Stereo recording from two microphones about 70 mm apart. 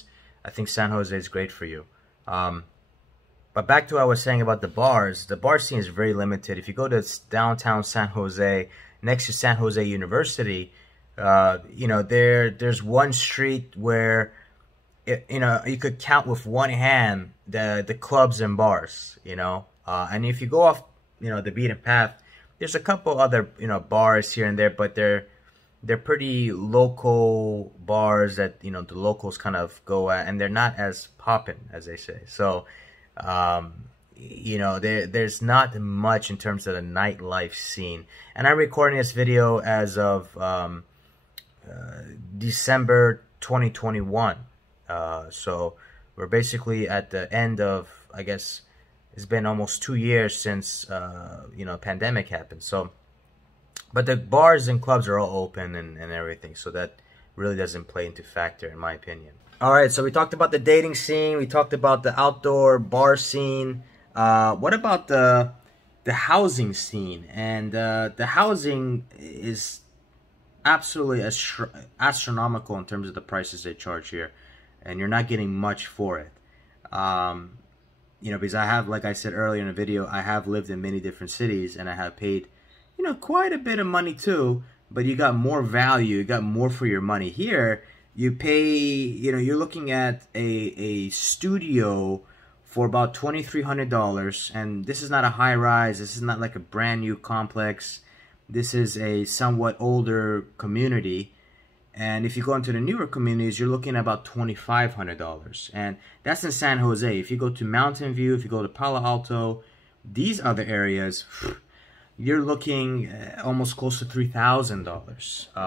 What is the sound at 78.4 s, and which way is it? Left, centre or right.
Speech, right.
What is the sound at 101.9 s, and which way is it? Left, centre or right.
Speech, right.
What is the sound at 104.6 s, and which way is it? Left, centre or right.
Speech, centre.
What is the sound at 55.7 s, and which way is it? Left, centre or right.
Speech, right.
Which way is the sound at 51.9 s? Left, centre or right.
Right.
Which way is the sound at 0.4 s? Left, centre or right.
Right.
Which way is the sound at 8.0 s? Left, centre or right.
Centre.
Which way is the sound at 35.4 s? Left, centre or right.
Right.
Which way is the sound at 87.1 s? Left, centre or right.
Right.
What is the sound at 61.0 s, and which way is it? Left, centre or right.
Speech, right.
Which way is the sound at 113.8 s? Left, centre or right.
Right.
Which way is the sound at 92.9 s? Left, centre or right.
Right.